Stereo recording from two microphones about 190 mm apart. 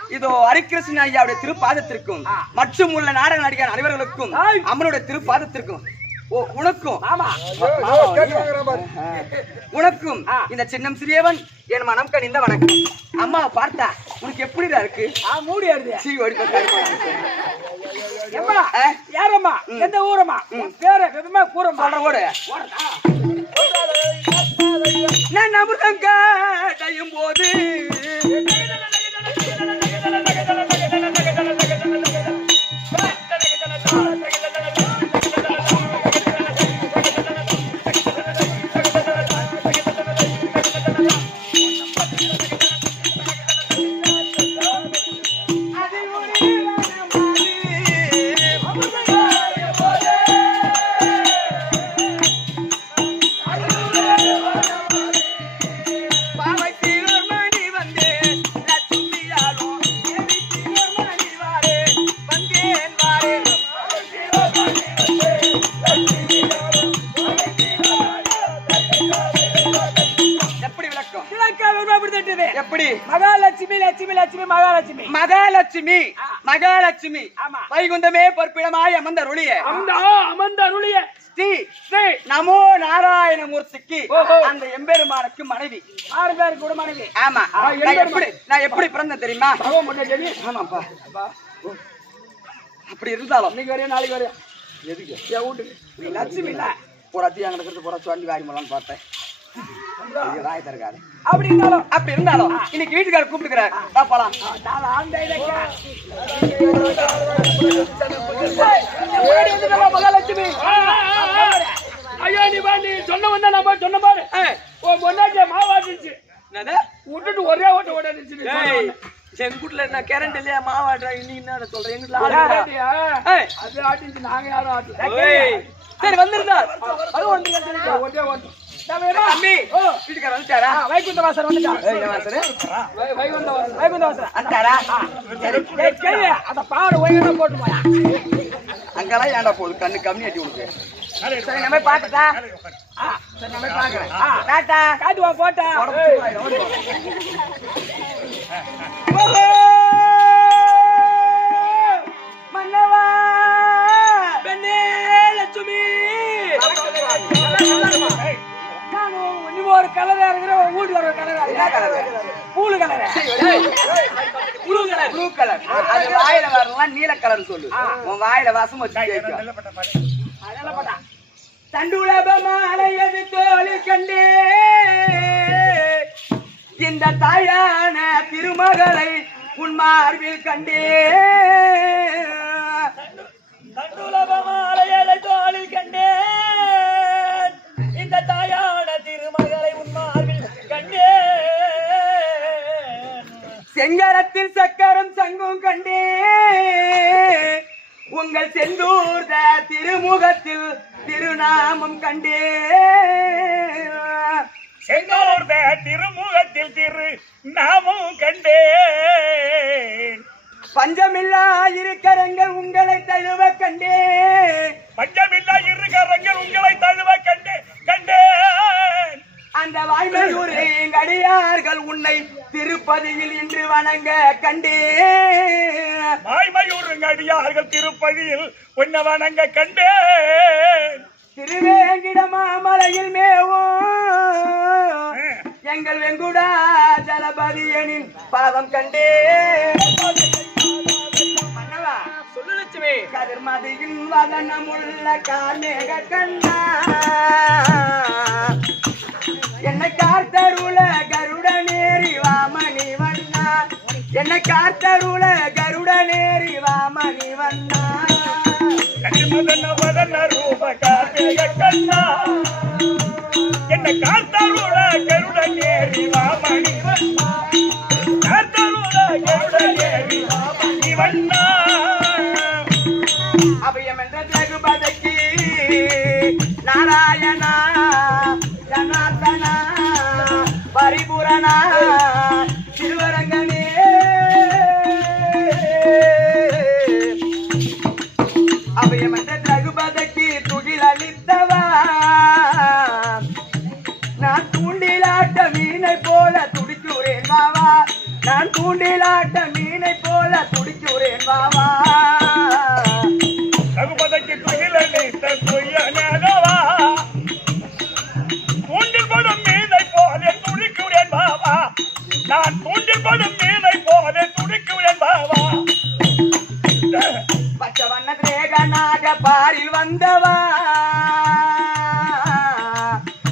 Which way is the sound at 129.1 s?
Centre (ahead or behind).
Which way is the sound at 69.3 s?
10° right (ahead or behind).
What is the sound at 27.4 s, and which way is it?
Wind chime, centre (ahead or behind).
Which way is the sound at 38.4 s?
Centre (ahead or behind).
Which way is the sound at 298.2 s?
10° left (ahead or behind).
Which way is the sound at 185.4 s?
5° left (ahead or behind).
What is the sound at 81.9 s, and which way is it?
Speech, 15° left (ahead or behind).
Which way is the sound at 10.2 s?
10° right (ahead or behind).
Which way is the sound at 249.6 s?
10° left (ahead or behind).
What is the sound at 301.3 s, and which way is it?
Music, 10° left (ahead or behind).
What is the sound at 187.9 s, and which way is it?
Music, 5° left (ahead or behind).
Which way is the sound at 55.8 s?
Centre (ahead or behind).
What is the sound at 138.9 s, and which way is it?
Speech, 5° left (ahead or behind).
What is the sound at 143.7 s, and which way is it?
Speech, centre (ahead or behind).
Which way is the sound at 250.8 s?
5° left (ahead or behind).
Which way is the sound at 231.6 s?
10° left (ahead or behind).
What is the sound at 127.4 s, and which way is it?
Speech, 15° right (ahead or behind).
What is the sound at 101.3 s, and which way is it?
Speech, 10° right (ahead or behind).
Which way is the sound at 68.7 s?
10° right (ahead or behind).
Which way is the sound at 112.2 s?
10° left (ahead or behind).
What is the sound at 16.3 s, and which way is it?
Speech, 45° left (ahead or behind).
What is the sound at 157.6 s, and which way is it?
Music, 5° left (ahead or behind).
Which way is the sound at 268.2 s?
10° right (ahead or behind).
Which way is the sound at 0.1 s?
Centre (ahead or behind).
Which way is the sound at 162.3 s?
10° right (ahead or behind).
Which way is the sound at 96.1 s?
15° right (ahead or behind).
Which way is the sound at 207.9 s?
10° right (ahead or behind).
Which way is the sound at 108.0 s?
15° left (ahead or behind).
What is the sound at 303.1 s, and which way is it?
Music, 10° right (ahead or behind).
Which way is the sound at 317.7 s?
5° left (ahead or behind).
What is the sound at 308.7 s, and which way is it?
Cowbell, 5° right (ahead or behind).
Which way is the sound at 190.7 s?
10° left (ahead or behind).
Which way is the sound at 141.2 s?
5° right (ahead or behind).